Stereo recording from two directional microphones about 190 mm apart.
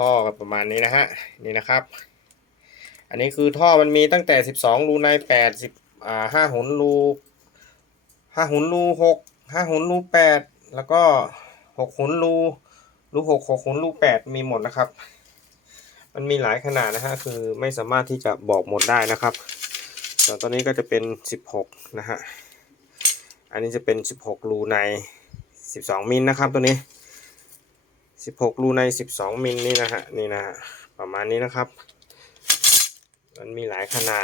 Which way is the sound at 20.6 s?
10° left (ahead or behind).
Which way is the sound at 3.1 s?
30° left (ahead or behind).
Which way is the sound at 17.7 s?
20° left (ahead or behind).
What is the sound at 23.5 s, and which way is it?
Speech, 15° left (ahead or behind).